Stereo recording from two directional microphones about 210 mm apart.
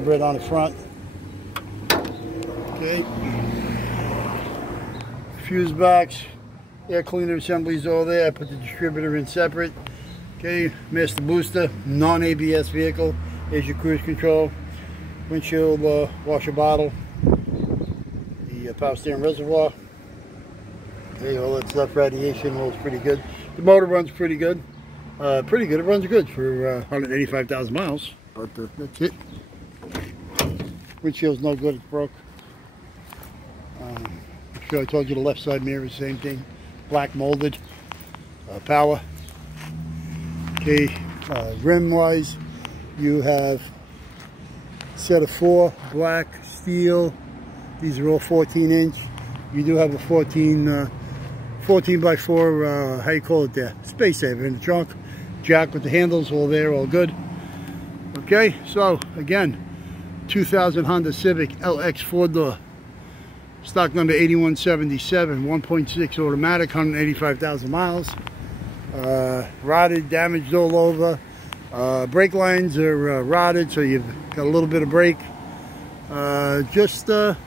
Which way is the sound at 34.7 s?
Centre (ahead or behind).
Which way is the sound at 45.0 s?
20° right (ahead or behind).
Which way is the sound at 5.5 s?
5° left (ahead or behind).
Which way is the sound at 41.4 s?
15° right (ahead or behind).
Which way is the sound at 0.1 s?
30° right (ahead or behind).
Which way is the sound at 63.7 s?
Centre (ahead or behind).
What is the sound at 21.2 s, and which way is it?
Speech, 15° right (ahead or behind).